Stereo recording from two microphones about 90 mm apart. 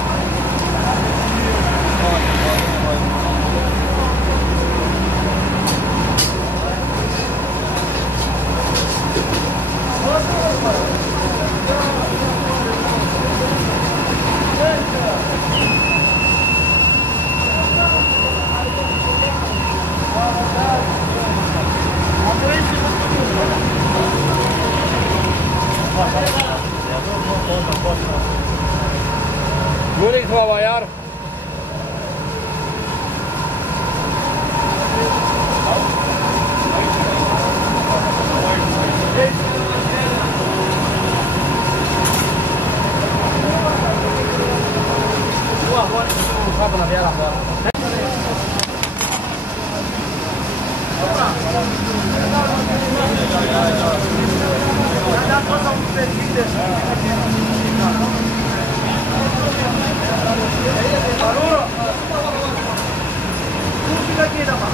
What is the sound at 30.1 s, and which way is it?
Speech, 30° left (ahead or behind).